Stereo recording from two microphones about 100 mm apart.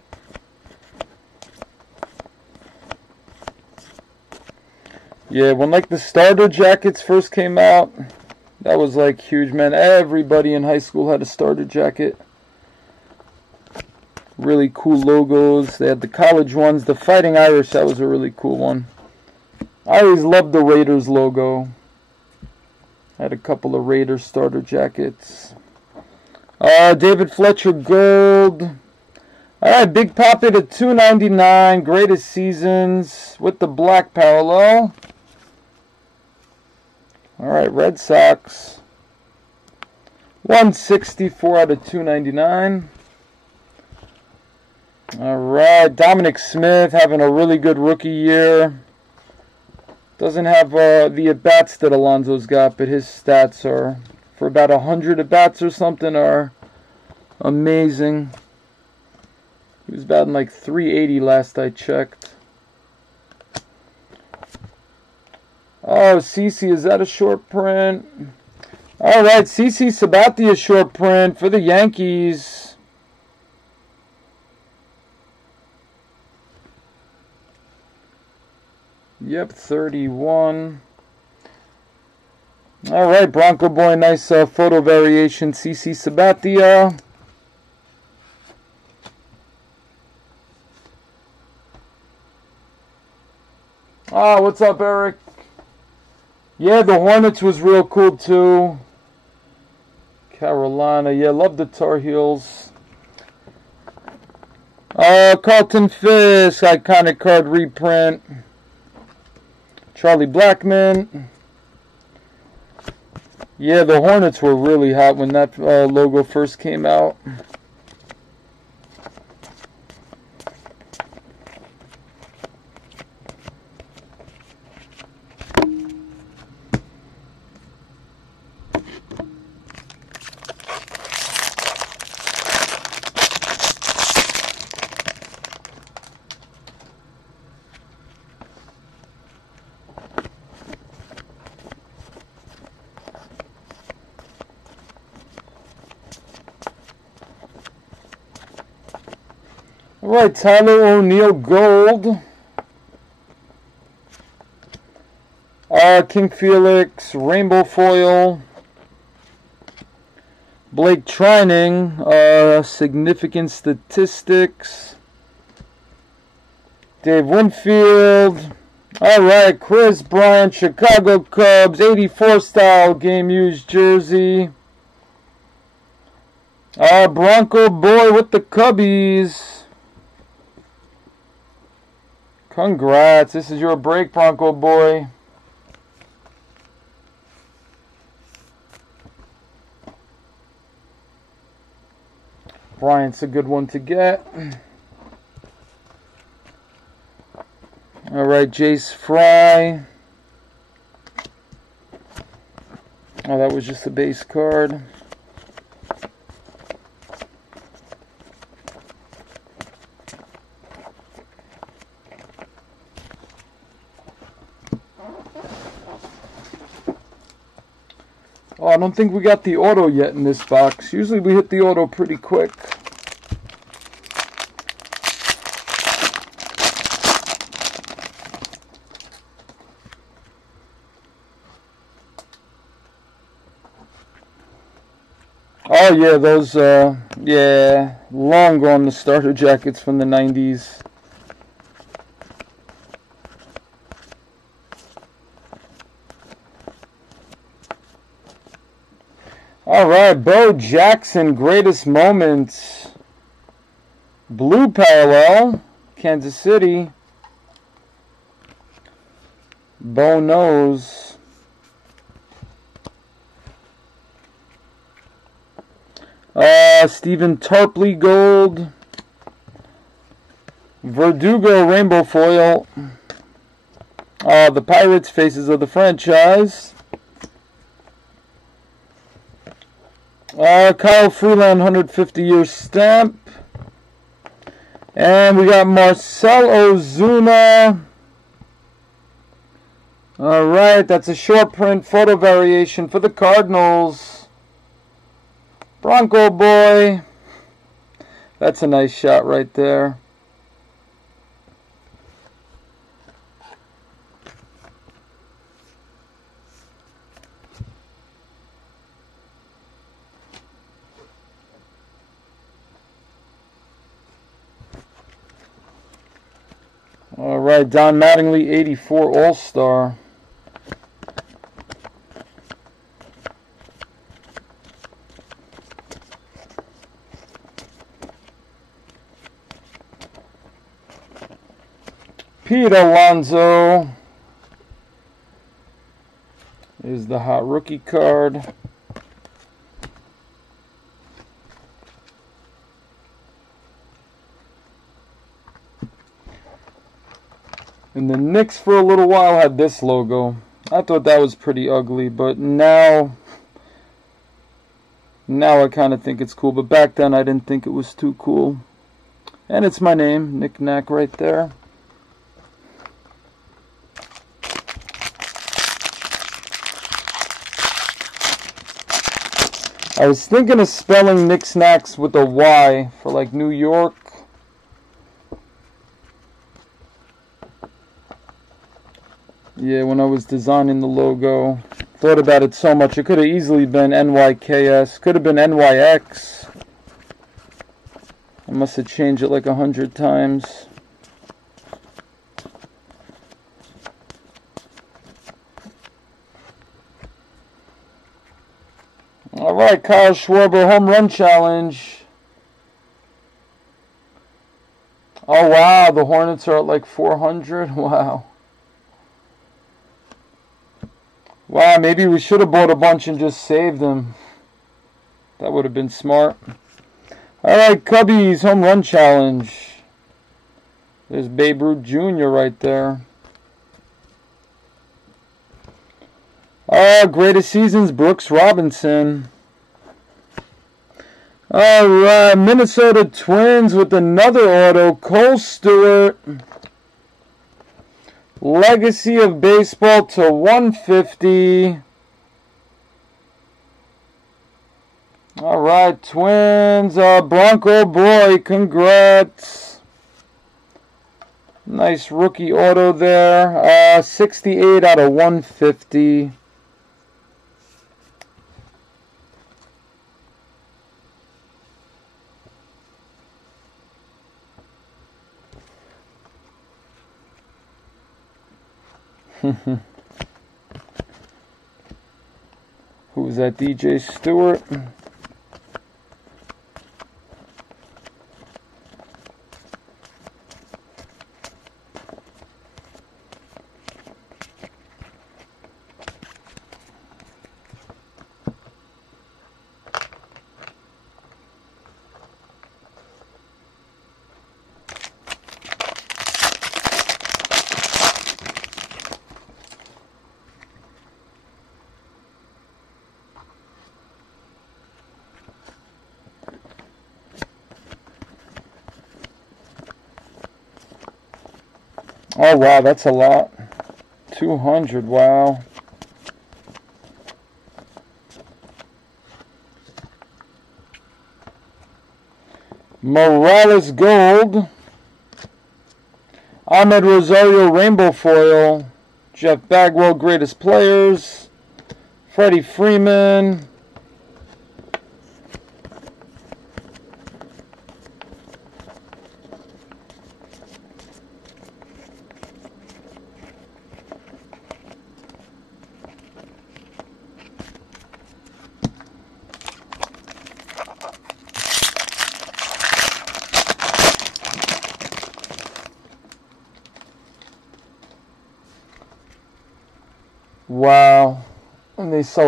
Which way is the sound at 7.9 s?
15° right (ahead or behind).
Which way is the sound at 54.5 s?
5° right (ahead or behind).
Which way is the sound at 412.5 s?
5° left (ahead or behind).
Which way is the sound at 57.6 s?
20° right (ahead or behind).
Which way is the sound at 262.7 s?
50° left (ahead or behind).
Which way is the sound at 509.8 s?
10° left (ahead or behind).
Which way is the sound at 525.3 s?
50° left (ahead or behind).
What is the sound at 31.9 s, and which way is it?
Speech, 20° right (ahead or behind).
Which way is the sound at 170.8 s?
Centre (ahead or behind).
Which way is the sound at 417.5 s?
Centre (ahead or behind).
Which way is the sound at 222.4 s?
10° right (ahead or behind).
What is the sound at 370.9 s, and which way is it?
Speech, 10° left (ahead or behind).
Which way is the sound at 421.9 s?
50° right (ahead or behind).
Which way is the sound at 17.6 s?
5° right (ahead or behind).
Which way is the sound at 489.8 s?
40° left (ahead or behind).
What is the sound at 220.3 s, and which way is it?
Speech, 10° right (ahead or behind).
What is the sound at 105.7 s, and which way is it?
Speech, 15° right (ahead or behind).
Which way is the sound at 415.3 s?
10° right (ahead or behind).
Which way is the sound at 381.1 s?
15° right (ahead or behind).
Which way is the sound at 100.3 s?
5° right (ahead or behind).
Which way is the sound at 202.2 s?
15° left (ahead or behind).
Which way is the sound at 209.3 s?
Centre (ahead or behind).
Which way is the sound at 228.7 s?
50° right (ahead or behind).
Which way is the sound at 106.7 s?
5° right (ahead or behind).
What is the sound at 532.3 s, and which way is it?
A man's voice, 10° right (ahead or behind).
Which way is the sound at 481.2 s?
5° left (ahead or behind).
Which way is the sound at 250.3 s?
15° right (ahead or behind).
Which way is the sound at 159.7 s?
50° left (ahead or behind).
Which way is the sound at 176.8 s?
5° left (ahead or behind).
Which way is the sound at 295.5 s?
15° left (ahead or behind).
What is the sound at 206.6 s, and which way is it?
Walk, 5° left (ahead or behind).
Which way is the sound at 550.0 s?
5° right (ahead or behind).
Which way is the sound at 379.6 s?
5° right (ahead or behind).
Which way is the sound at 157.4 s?
Centre (ahead or behind).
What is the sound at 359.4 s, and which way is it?
Speech, 40° right (ahead or behind).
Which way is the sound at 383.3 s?
10° right (ahead or behind).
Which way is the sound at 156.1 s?
15° right (ahead or behind).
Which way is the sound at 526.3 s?
Centre (ahead or behind).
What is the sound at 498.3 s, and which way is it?
Crumpling, centre (ahead or behind).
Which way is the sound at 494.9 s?
5° left (ahead or behind).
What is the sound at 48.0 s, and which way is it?
Speech, 55° right (ahead or behind).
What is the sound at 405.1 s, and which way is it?
A man's voice, 10° left (ahead or behind).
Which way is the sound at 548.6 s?
40° left (ahead or behind).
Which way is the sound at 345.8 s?
40° left (ahead or behind).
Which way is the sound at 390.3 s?
5° right (ahead or behind).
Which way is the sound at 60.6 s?
40° right (ahead or behind).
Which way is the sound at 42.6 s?
25° right (ahead or behind).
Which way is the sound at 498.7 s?
10° right (ahead or behind).